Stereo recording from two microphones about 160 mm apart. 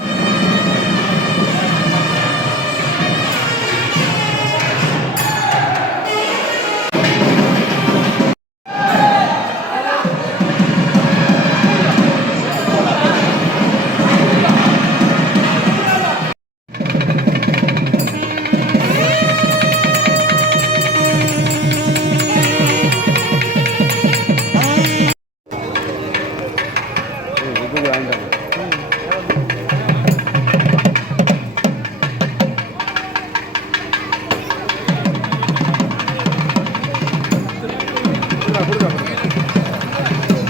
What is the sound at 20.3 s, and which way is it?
Music, 90° right.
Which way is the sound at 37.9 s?
35° right (ahead or behind).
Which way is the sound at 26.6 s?
90° right.